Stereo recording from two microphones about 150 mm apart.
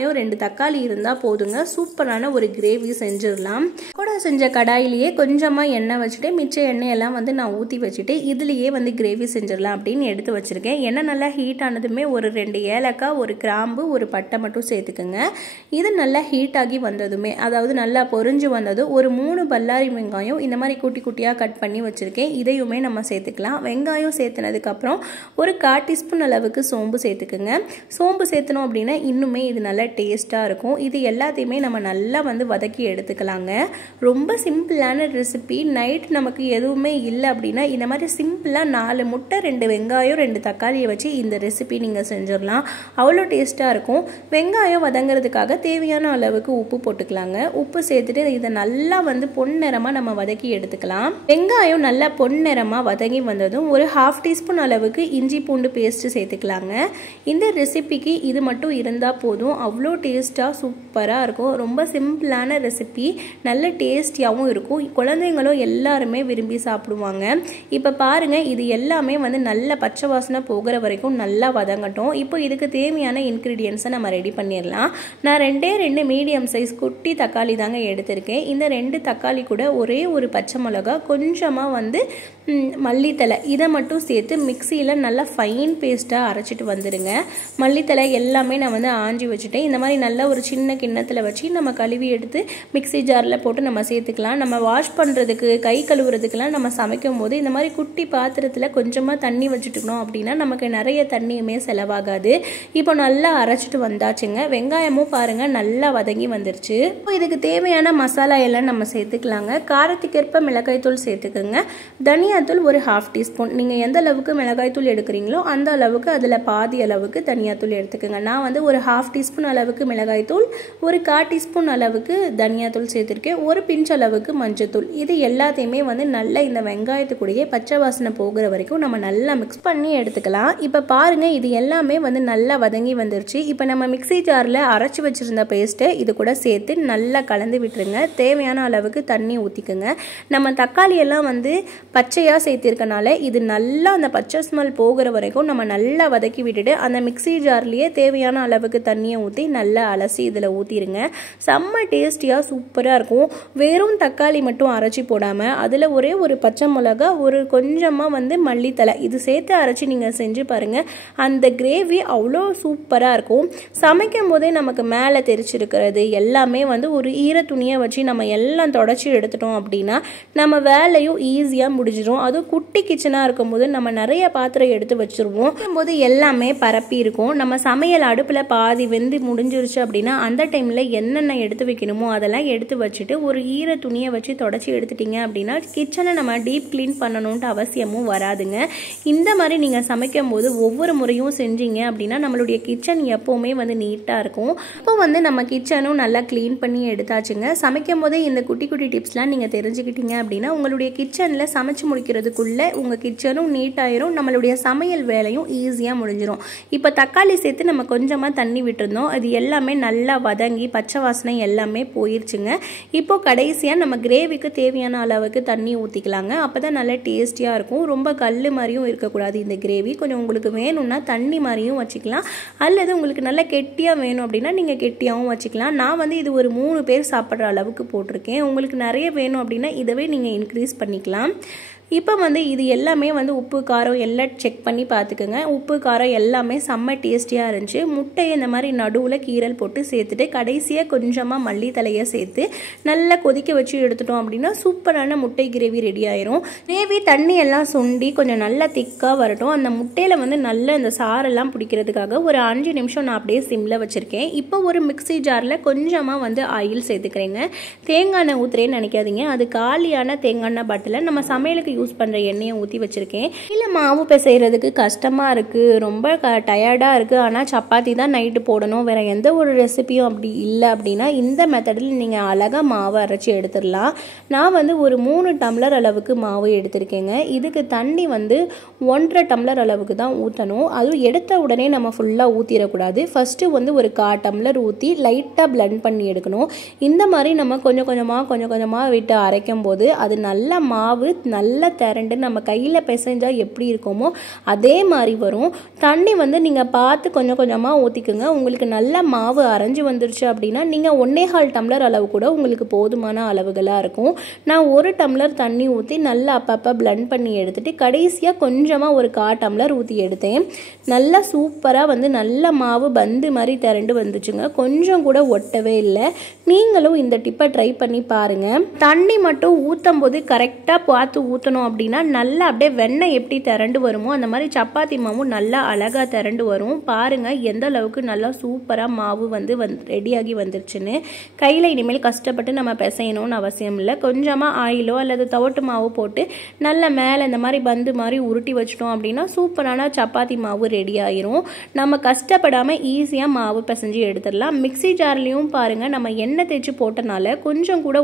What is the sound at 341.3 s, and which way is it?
Speech, 5° right (ahead or behind).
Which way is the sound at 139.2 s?
20° right (ahead or behind).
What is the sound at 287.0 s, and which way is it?
A woman's voice, 15° right (ahead or behind).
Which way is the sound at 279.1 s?
15° right (ahead or behind).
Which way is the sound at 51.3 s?
20° right (ahead or behind).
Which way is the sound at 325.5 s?
10° right (ahead or behind).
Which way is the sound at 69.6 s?
15° right (ahead or behind).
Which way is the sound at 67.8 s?
15° right (ahead or behind).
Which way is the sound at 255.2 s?
5° right (ahead or behind).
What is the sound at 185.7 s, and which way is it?
A woman's voice, 10° right (ahead or behind).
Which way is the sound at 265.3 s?
50° left (ahead or behind).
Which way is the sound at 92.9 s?
15° right (ahead or behind).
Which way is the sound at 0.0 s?
20° right (ahead or behind).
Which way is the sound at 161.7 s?
10° right (ahead or behind).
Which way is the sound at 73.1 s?
50° left (ahead or behind).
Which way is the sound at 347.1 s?
10° right (ahead or behind).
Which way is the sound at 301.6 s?
15° right (ahead or behind).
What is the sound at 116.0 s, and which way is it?
A woman's voice, 20° right (ahead or behind).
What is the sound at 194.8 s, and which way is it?
A woman's voice, 25° right (ahead or behind).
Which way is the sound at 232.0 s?
10° right (ahead or behind).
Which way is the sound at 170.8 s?
20° right (ahead or behind).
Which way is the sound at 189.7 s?
10° right (ahead or behind).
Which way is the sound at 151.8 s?
15° right (ahead or behind).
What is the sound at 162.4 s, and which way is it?
A woman's voice, 15° right (ahead or behind).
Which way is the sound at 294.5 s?
20° right (ahead or behind).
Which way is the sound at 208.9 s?
10° right (ahead or behind).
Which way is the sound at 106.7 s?
20° right (ahead or behind).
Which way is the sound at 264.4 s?
25° right (ahead or behind).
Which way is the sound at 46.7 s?
25° right (ahead or behind).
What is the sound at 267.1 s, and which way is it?
A woman's voice, 10° right (ahead or behind).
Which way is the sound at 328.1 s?
10° right (ahead or behind).